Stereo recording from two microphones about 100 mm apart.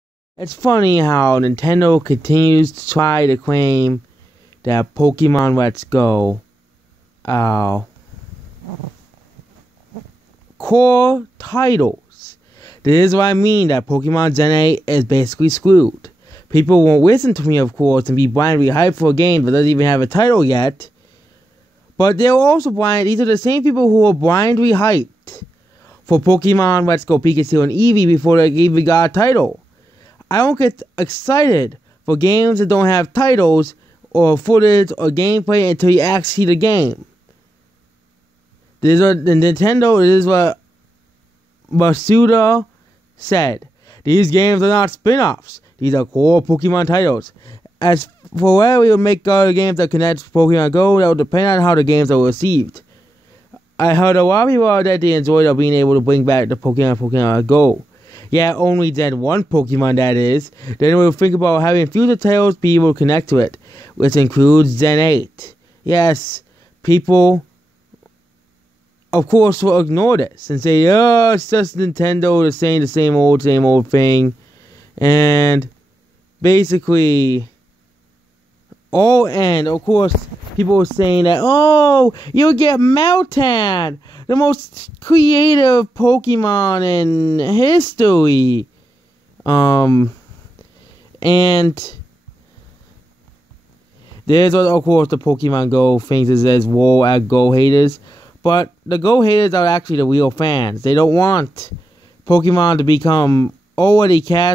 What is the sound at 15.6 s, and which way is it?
Speech, 30° left (ahead or behind).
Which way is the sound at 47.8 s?
55° left (ahead or behind).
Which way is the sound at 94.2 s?
50° left (ahead or behind).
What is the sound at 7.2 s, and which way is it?
Speech, 40° left (ahead or behind).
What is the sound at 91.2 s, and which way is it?
Speech, 50° left (ahead or behind).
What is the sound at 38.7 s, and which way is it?
Speech, 40° left (ahead or behind).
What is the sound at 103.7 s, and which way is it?
Speech, 55° left (ahead or behind).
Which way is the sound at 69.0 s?
35° left (ahead or behind).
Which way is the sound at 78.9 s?
35° left (ahead or behind).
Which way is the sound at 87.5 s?
50° left (ahead or behind).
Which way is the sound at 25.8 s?
30° left (ahead or behind).